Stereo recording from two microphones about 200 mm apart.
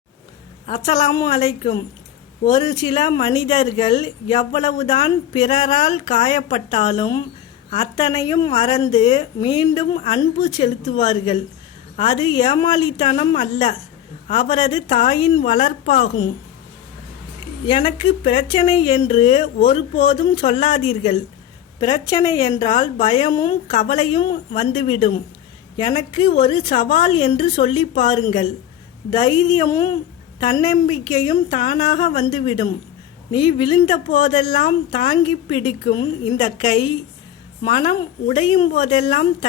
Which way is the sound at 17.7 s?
25° left (ahead or behind).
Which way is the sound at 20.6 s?
25° left (ahead or behind).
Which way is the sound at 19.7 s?
25° left (ahead or behind).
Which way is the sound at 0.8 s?
20° left (ahead or behind).